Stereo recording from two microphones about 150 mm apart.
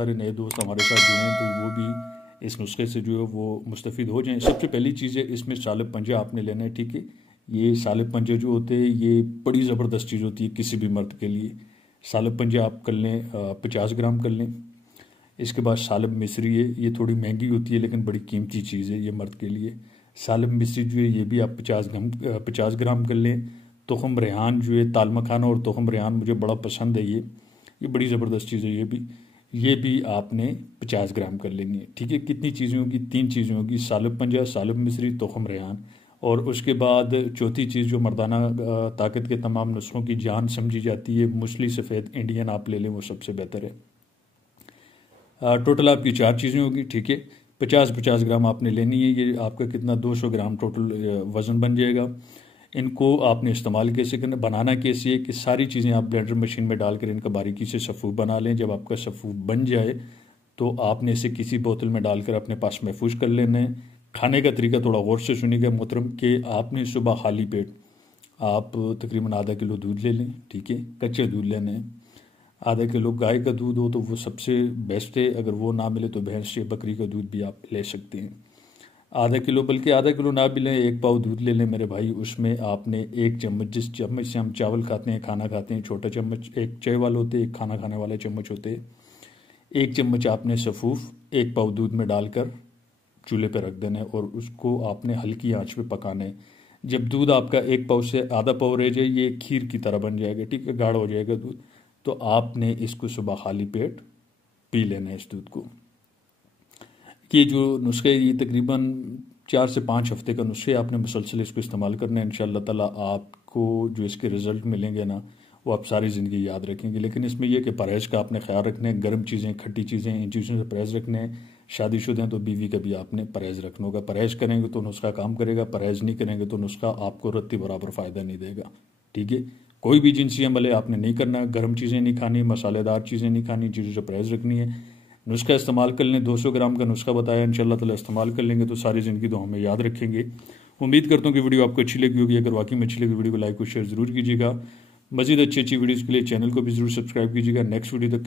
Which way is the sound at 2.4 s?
40° left (ahead or behind).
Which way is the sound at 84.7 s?
35° left (ahead or behind).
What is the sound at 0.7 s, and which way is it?
Bell, centre (ahead or behind).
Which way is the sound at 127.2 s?
35° left (ahead or behind).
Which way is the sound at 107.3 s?
35° left (ahead or behind).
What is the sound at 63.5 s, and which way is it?
A man's voice, 40° left (ahead or behind).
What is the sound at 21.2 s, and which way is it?
Speech, 35° left (ahead or behind).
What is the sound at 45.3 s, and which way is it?
Speech, 35° left (ahead or behind).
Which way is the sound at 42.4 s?
40° left (ahead or behind).